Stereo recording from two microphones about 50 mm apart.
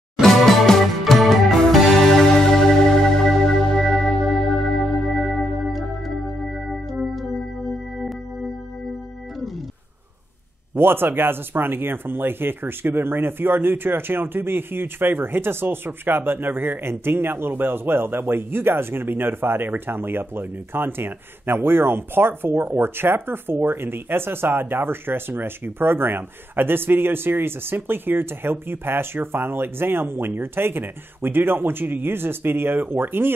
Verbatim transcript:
What's up, guys? It's Brian again from Lake Hickory Scuba and Marina. If you are new to our channel, do me a huge favor, hit this little subscribe button over here and ding that little bell as well. That way you guys are going to be notified every time we upload new content. Now, we are on part four or chapter four in the S S I Diver Stress and Rescue program. Uh, this video series is simply here to help you pass your final exam when you're taking it. We do not want you to use this video or any of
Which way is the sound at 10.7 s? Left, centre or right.
Right.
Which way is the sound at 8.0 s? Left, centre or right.
Centre.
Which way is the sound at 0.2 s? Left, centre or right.
Centre.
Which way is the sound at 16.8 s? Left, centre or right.
Right.